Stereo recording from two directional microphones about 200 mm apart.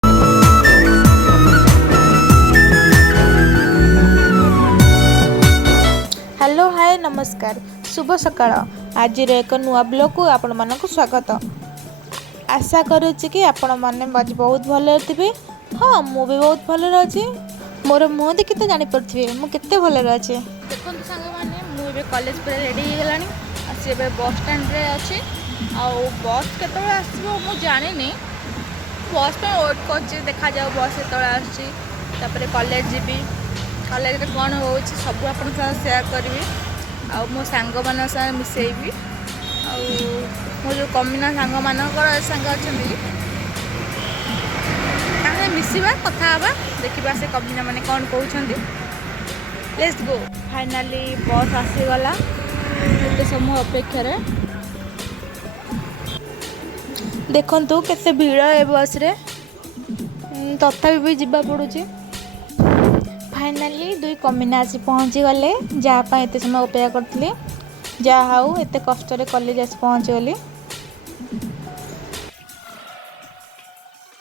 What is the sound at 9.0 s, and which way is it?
Speech, 35° right (ahead or behind).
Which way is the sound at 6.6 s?
25° right (ahead or behind).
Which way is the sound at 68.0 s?
25° right (ahead or behind).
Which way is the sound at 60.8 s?
40° right (ahead or behind).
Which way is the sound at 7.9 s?
25° right (ahead or behind).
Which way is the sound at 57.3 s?
35° right (ahead or behind).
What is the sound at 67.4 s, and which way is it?
Music, centre (ahead or behind).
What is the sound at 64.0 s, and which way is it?
Speech, 30° right (ahead or behind).